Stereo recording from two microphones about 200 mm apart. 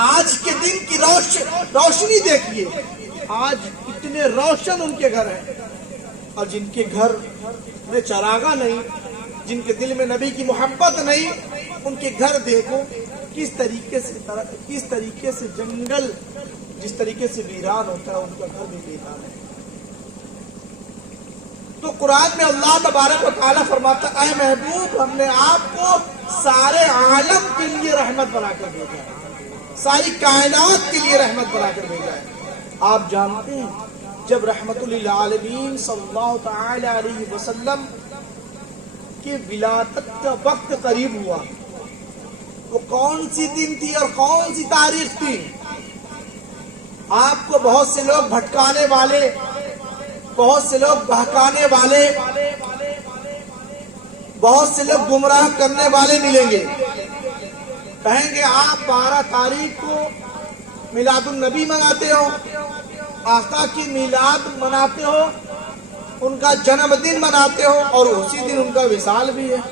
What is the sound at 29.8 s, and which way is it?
A man's voice, 30° right (ahead or behind).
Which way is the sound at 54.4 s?
30° right (ahead or behind).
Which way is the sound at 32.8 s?
30° right (ahead or behind).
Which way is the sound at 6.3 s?
35° right (ahead or behind).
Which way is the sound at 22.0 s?
30° right (ahead or behind).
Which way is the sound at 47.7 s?
30° right (ahead or behind).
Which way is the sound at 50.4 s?
30° right (ahead or behind).